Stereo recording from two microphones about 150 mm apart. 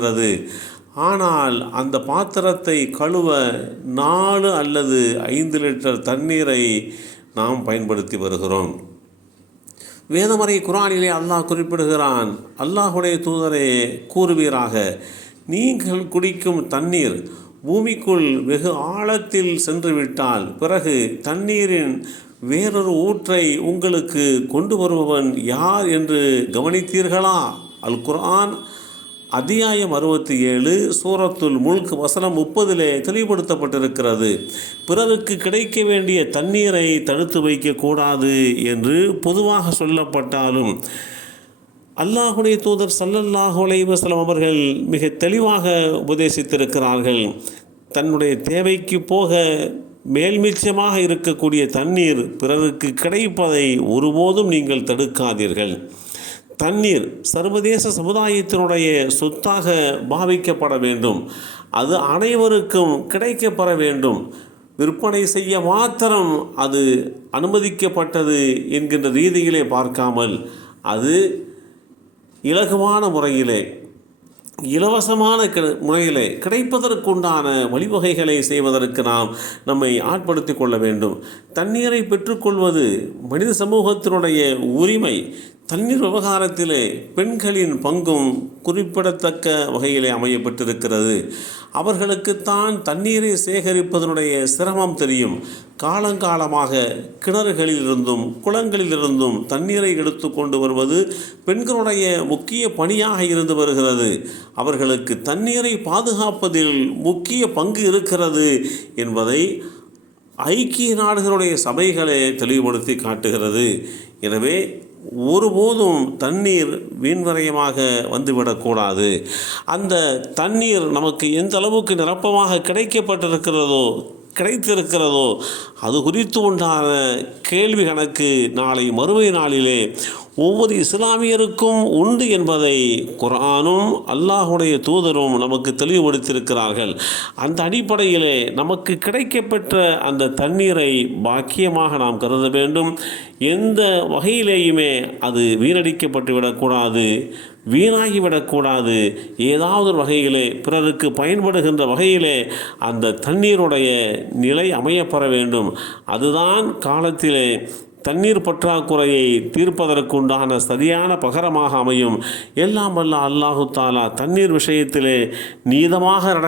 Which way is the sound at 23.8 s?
25° right (ahead or behind).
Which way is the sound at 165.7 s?
35° right (ahead or behind).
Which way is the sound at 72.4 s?
40° right (ahead or behind).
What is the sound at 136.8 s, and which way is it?
A man's voice, 45° right (ahead or behind).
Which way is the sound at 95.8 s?
25° right (ahead or behind).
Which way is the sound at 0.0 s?
20° right (ahead or behind).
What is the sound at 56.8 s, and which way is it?
A man's voice, 50° right (ahead or behind).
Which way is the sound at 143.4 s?
40° right (ahead or behind).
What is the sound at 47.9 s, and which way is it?
Speech, 55° right (ahead or behind).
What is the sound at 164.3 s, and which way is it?
A man's voice, 65° right (ahead or behind).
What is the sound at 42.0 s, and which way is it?
A man's voice, 55° right (ahead or behind).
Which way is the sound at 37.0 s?
50° right (ahead or behind).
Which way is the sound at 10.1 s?
20° right (ahead or behind).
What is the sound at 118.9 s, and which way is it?
A man's voice, 25° right (ahead or behind).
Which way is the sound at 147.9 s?
60° right (ahead or behind).